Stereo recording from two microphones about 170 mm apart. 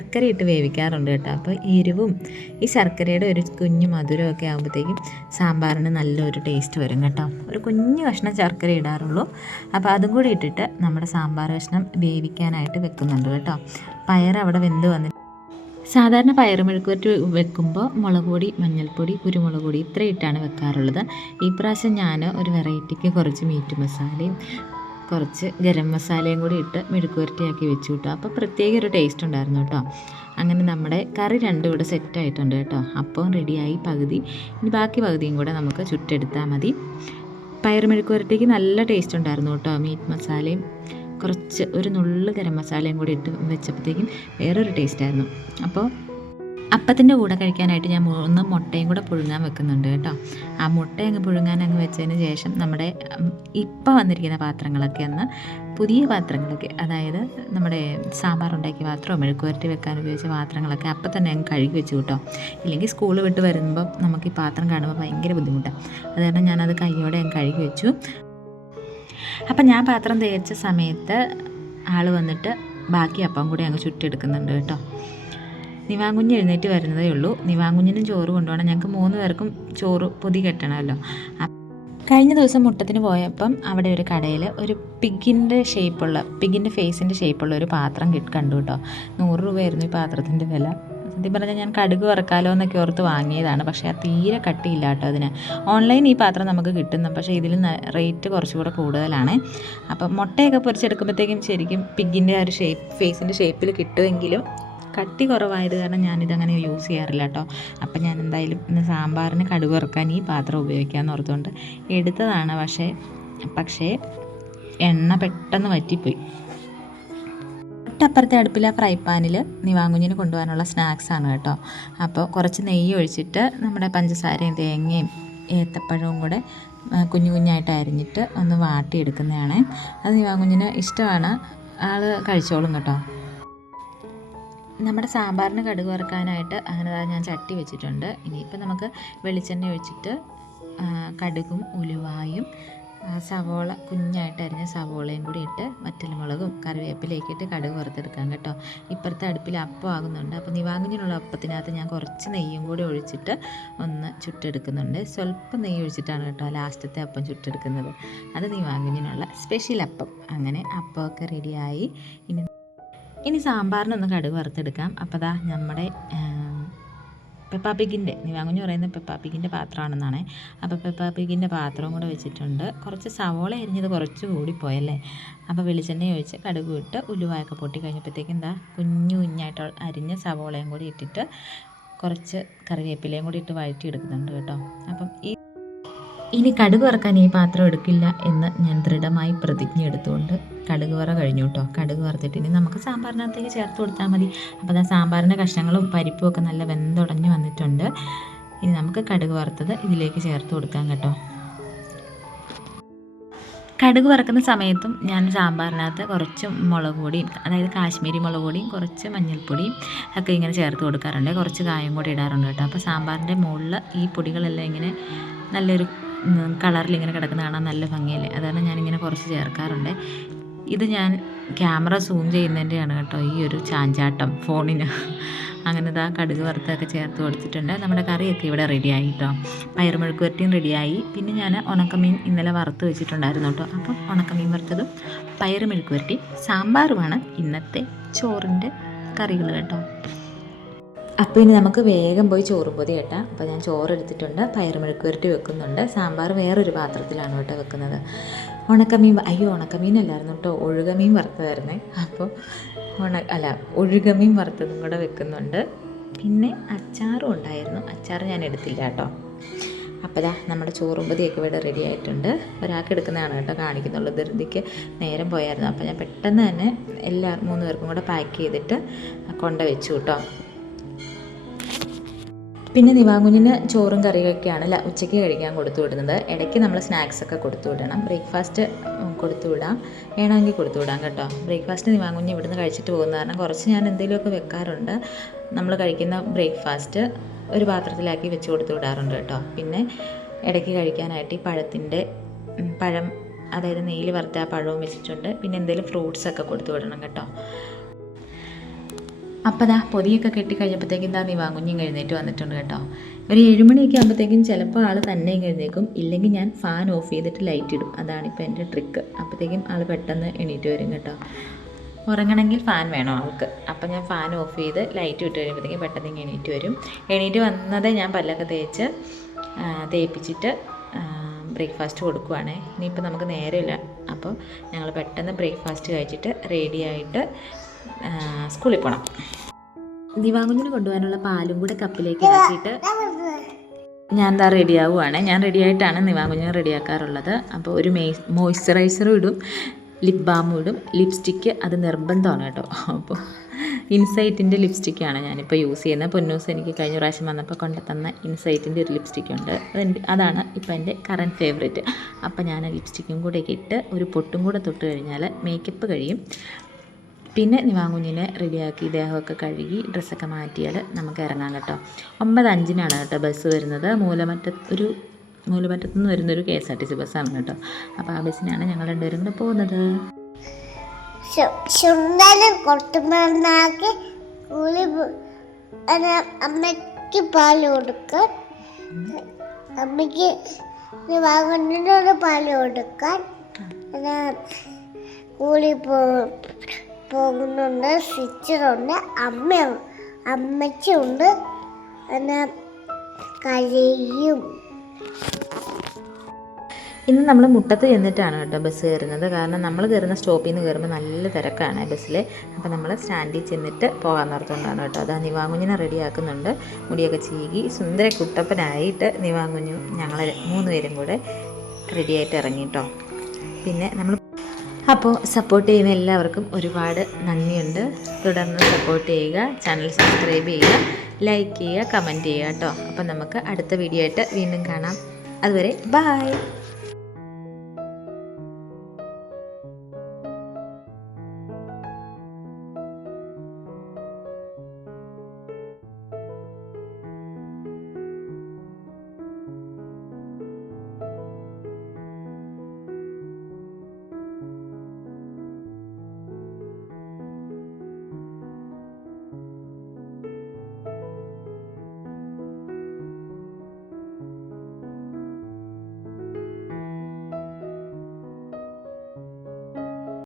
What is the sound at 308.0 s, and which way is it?
A woman's voice, 10° left (ahead or behind).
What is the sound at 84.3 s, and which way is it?
A woman's voice, 40° right (ahead or behind).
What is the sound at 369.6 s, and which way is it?
Speech, 20° right (ahead or behind).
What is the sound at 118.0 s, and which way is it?
A woman's voice, 30° left (ahead or behind).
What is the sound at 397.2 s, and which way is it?
Speech, 15° right (ahead or behind).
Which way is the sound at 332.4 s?
10° left (ahead or behind).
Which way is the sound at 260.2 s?
20° left (ahead or behind).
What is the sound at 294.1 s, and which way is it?
A woman's voice, 10° left (ahead or behind).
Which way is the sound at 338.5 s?
15° left (ahead or behind).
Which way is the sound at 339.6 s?
Centre (ahead or behind).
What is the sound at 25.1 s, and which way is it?
Speech, 5° left (ahead or behind).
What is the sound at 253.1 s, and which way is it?
A woman's voice, 20° left (ahead or behind).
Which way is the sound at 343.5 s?
10° left (ahead or behind).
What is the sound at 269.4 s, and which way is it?
Speech, 15° left (ahead or behind).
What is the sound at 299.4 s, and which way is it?
A woman's voice, 15° left (ahead or behind).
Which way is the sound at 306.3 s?
15° left (ahead or behind).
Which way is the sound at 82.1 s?
30° left (ahead or behind).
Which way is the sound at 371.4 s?
20° left (ahead or behind).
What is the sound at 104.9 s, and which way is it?
Speech, 10° left (ahead or behind).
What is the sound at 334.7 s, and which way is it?
A woman's voice, centre (ahead or behind).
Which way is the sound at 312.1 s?
5° right (ahead or behind).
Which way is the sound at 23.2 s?
Centre (ahead or behind).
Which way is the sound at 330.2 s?
10° left (ahead or behind).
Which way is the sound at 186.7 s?
5° right (ahead or behind).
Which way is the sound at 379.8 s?
30° left (ahead or behind).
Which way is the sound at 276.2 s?
25° left (ahead or behind).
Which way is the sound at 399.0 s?
15° right (ahead or behind).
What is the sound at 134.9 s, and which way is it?
A woman's voice, 20° left (ahead or behind).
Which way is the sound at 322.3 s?
5° right (ahead or behind).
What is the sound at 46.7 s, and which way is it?
A man's voice, 5° right (ahead or behind).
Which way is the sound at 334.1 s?
15° left (ahead or behind).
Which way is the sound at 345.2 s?
15° right (ahead or behind).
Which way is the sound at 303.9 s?
35° right (ahead or behind).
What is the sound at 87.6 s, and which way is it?
Speech, 15° left (ahead or behind).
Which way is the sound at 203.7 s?
5° right (ahead or behind).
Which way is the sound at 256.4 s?
5° left (ahead or behind).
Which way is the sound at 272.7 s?
30° left (ahead or behind).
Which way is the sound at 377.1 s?
35° left (ahead or behind).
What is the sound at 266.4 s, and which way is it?
A woman's voice, 15° left (ahead or behind).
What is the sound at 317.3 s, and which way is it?
A woman's voice, 5° right (ahead or behind).